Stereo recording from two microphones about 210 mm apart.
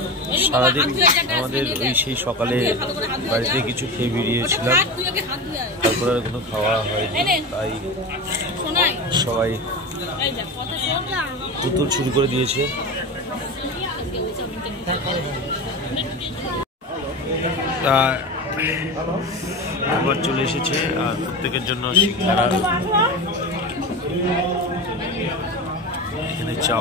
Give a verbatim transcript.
সারাদিন আমাদের ওই সেই সকালে বাড়িতে কিছু খেয়ে বেরিয়েছিলাম, তারপরে আর কোনো খাওয়া হয়নি। তাই সবাই পুতুল শুরু করে দিয়েছে। তা আবার চলে এসেছে আর প্রত্যেকের জন্য সিঙ্গারা, এখানে চা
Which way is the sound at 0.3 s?
10° right (ahead or behind).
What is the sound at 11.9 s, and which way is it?
Speech, 25° right (ahead or behind).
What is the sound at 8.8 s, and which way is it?
A man's voice, 15° right (ahead or behind).